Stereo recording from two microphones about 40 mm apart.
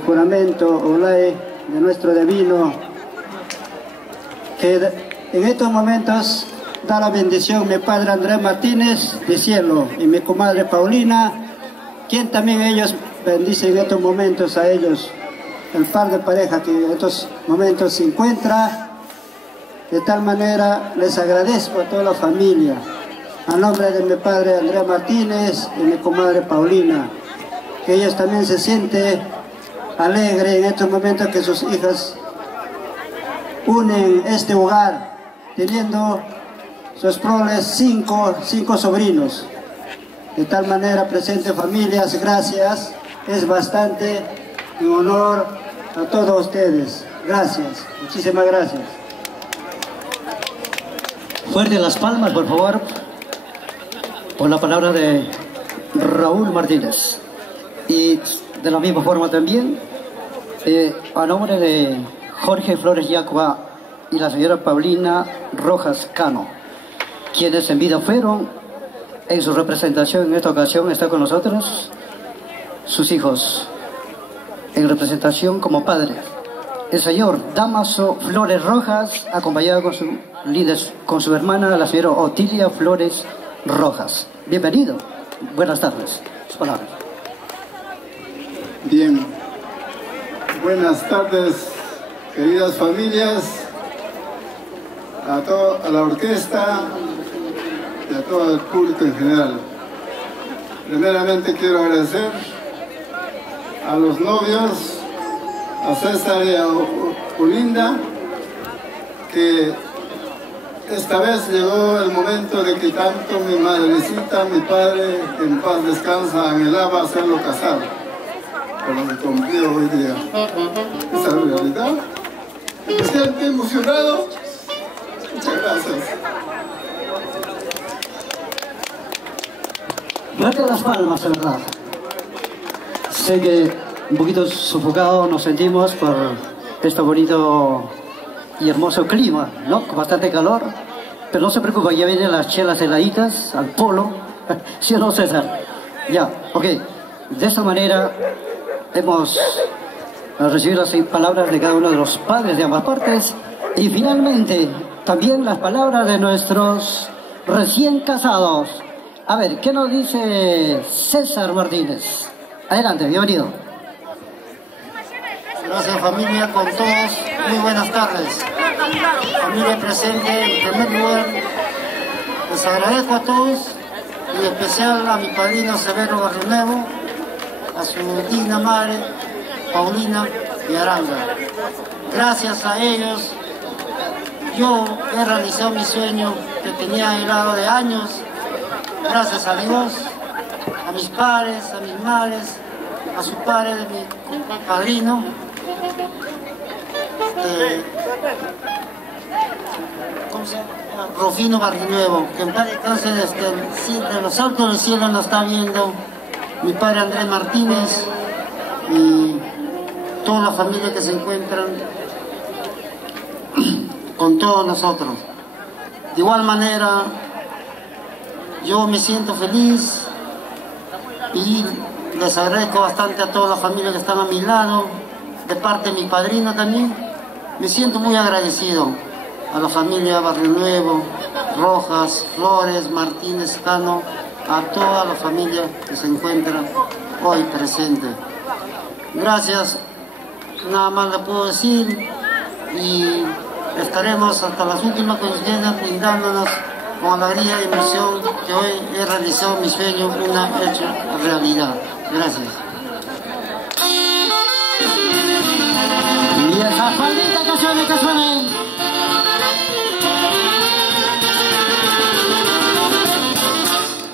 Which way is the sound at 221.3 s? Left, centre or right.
Right.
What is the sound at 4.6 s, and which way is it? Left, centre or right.
A man's voice, centre.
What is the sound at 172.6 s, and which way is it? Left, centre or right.
Speech, right.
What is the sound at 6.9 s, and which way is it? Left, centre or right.
A man's voice, centre.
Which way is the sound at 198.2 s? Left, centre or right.
Right.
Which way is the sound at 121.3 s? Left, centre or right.
Right.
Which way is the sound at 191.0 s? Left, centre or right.
Right.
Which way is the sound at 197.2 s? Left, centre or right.
Right.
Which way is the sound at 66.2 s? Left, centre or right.
Right.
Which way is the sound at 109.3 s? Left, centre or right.
Centre.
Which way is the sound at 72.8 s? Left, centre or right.
Right.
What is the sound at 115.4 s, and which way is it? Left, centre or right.
A man's voice, centre.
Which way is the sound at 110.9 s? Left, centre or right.
Centre.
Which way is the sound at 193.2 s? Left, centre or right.
Right.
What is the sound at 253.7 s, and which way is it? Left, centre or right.
Music, right.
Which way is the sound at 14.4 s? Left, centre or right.
Centre.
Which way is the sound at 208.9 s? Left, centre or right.
Right.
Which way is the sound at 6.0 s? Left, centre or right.
Centre.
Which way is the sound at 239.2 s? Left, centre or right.
Right.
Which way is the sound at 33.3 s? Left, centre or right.
Centre.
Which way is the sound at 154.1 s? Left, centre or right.
Right.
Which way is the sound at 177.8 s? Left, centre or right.
Right.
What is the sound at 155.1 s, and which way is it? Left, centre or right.
Speech, right.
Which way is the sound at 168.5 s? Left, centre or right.
Right.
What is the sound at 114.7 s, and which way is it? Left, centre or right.
A man's voice, right.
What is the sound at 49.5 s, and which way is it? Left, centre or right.
Run, centre.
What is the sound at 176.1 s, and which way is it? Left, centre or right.
Music, right.